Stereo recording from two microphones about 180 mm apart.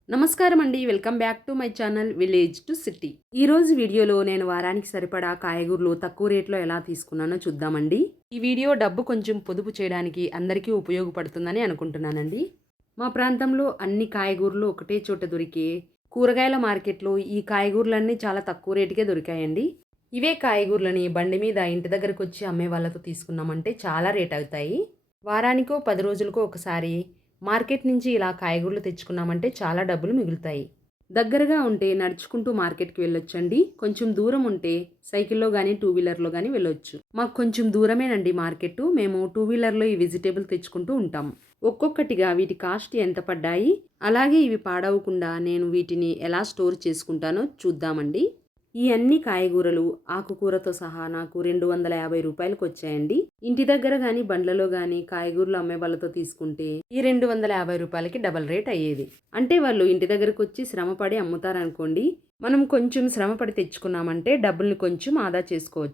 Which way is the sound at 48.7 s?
10° left (ahead or behind).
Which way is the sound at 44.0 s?
Centre (ahead or behind).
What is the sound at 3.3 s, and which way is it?
A woman's voice, 10° left (ahead or behind).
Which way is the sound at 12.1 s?
20° left (ahead or behind).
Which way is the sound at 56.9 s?
Centre (ahead or behind).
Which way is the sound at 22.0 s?
10° left (ahead or behind).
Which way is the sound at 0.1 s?
Centre (ahead or behind).